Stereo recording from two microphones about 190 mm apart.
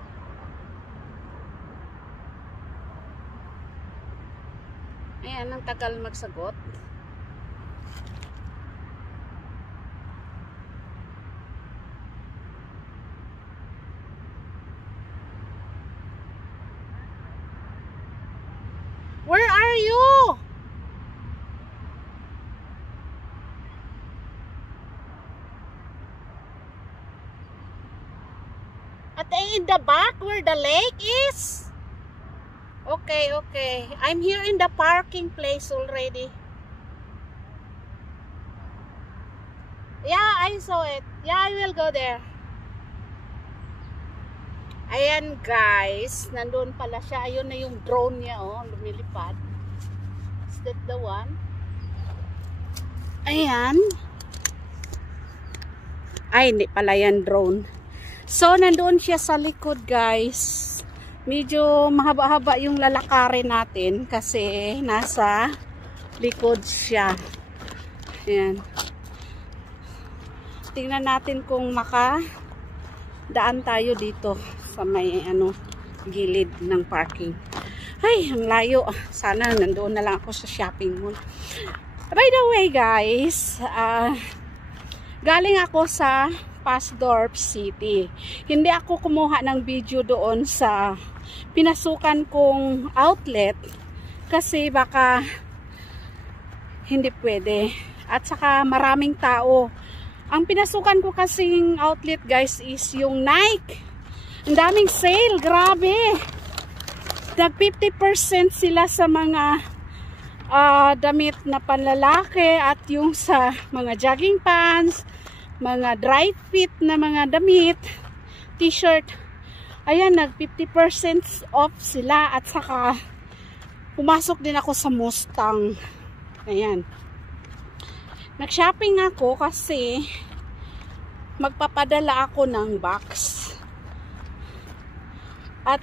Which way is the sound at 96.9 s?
10° right (ahead or behind).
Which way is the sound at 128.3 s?
5° right (ahead or behind).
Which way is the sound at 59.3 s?
15° left (ahead or behind).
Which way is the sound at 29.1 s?
Centre (ahead or behind).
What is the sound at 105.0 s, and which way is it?
A woman's voice, 5° right (ahead or behind).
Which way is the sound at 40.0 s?
Centre (ahead or behind).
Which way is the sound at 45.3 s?
Centre (ahead or behind).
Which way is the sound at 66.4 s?
25° left (ahead or behind).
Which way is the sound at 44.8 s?
Centre (ahead or behind).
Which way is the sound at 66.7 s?
5° left (ahead or behind).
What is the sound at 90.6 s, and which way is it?
A woman's voice, 5° right (ahead or behind).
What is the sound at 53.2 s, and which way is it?
Speech, centre (ahead or behind).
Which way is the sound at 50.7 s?
5° right (ahead or behind).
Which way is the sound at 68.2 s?
Centre (ahead or behind).